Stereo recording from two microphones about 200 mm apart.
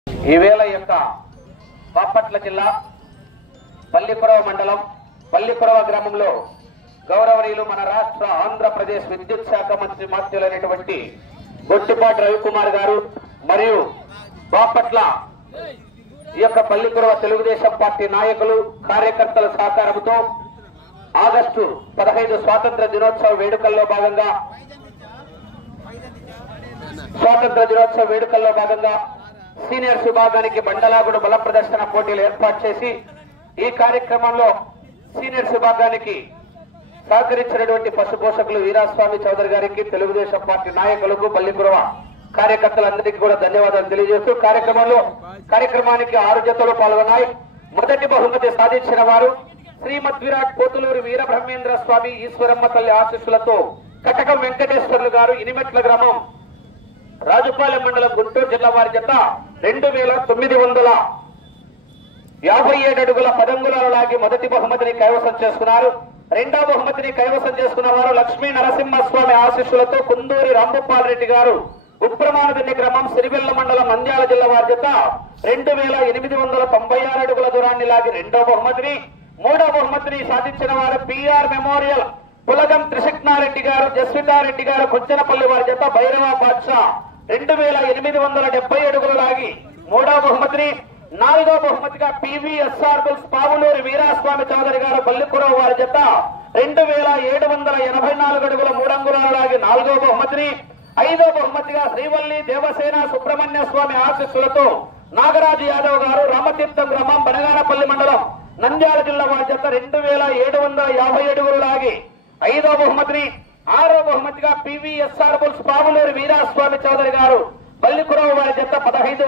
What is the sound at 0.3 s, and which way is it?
A man's voice, 50° left (ahead or behind).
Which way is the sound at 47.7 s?
50° left (ahead or behind).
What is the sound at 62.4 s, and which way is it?
A man's voice, 50° left (ahead or behind).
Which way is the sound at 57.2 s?
50° left (ahead or behind).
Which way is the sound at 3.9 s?
50° left (ahead or behind).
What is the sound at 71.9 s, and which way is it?
A man's voice, 45° left (ahead or behind).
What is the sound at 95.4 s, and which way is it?
A man's voice, 40° left (ahead or behind).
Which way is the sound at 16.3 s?
50° left (ahead or behind).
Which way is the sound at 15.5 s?
35° left (ahead or behind).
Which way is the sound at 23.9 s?
50° left (ahead or behind).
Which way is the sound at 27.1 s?
50° left (ahead or behind).